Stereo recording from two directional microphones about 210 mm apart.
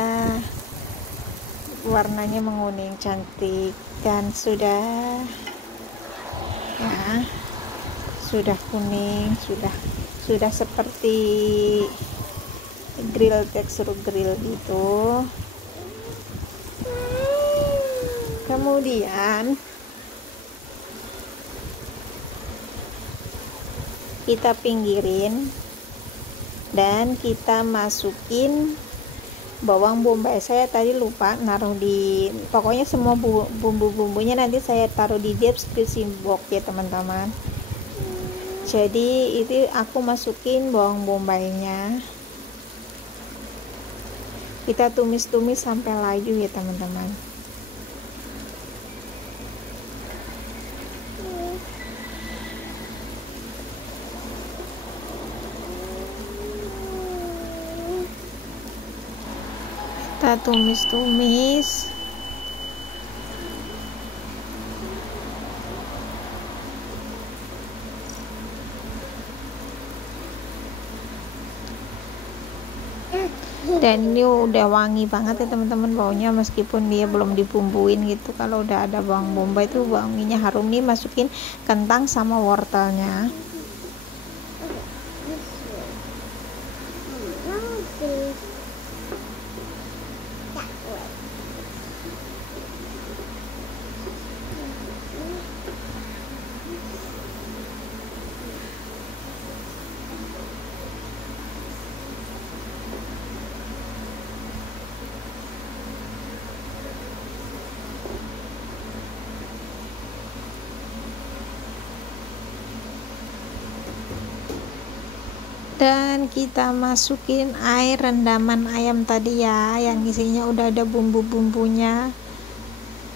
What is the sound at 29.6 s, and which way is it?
Sizzle, 40° left (ahead or behind).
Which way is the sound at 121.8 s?
35° left (ahead or behind).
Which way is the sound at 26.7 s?
35° left (ahead or behind).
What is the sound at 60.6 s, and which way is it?
Speech, 35° left (ahead or behind).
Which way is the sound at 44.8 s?
35° left (ahead or behind).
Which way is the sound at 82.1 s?
35° left (ahead or behind).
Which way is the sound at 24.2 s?
35° left (ahead or behind).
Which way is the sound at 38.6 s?
30° left (ahead or behind).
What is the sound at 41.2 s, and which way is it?
Speech, 35° left (ahead or behind).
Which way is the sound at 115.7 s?
30° left (ahead or behind).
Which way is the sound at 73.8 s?
30° left (ahead or behind).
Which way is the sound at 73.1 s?
10° left (ahead or behind).